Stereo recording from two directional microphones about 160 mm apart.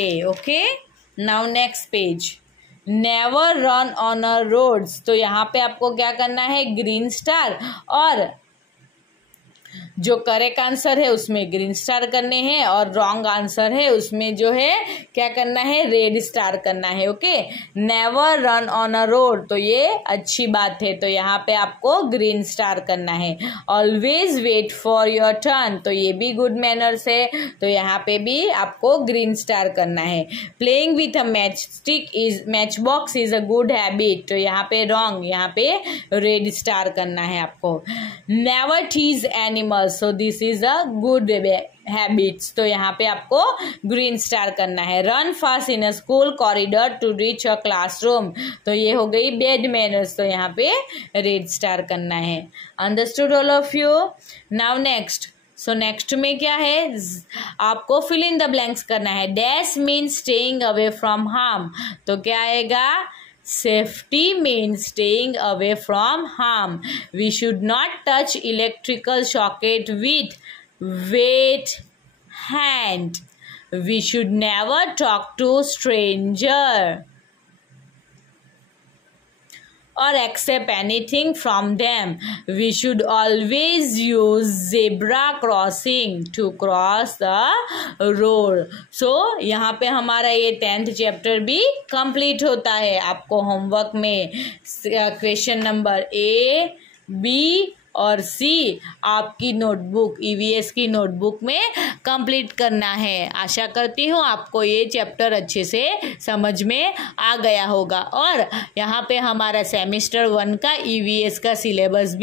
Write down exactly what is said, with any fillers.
Okay, now next page, never run on a roads. तो यहाँ पे आपको क्या करना है, ग्रीन स्टार, और जो करेक्ट आंसर है उसमें ग्रीन स्टार करने हैं और रॉन्ग आंसर है उसमें जो है क्या करना है, रेड स्टार करना है। Okay, never run on a road, तो ये अच्छी बात है, तो यहाँ पे आपको ग्रीन स्टार करना है। Always wait for your turn, तो ये भी गुड मैनर्स है, तो यहाँ पे भी आपको ग्रीन स्टार करना है। Playing with a match stick is match box is a good habit, तो यहाँ पे रॉन्ग, यहाँ पे रेड स्टार करना है आपको। Never tease animals, so this is a good habits, तो यहाँ पे आपको ग्रीन स्टार करना है। Run fast in a school corridor to reach a classroom, तो ये हो गई बैड मैनर्स, तो यहाँ पे रेड स्टार करना है। Understood all of you? Now next, so next में क्या है, आपको फिल इन द ब्लैंक्स करना है। Dash means staying away from harm, तो क्या आएगा, safety means staying away from harm. We should not touch electrical socket with wait hand. We should never talk to stranger or accept anything from them. We should always use zebra crossing to cross the road. So यहाँ पे हमारा ये tenth chapter भी complete होता है। आपको homework में question number A, B और सी आपकी नोटबुक, ईवीएस की नोटबुक में कंप्लीट करना है। आशा करती हूँ आपको ये चैप्टर अच्छे से समझ में आ गया होगा। और यहाँ पे हमारा सेमेस्टर वन का ईवीएस का सिलेबस भी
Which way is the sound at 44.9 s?
35° left (ahead or behind).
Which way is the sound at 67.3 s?
30° left (ahead or behind).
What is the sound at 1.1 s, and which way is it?
A woman's voice, 40° left (ahead or behind).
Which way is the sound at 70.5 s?
35° left (ahead or behind).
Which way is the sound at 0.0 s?
45° left (ahead or behind).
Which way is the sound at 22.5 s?
30° left (ahead or behind).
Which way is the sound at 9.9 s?
25° left (ahead or behind).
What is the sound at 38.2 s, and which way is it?
A woman's voice, 25° left (ahead or behind).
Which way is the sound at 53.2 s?
25° left (ahead or behind).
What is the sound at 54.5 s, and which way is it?
A woman's voice, 35° left (ahead or behind).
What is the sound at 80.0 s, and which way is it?
Speech, 35° left (ahead or behind).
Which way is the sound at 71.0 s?
35° left (ahead or behind).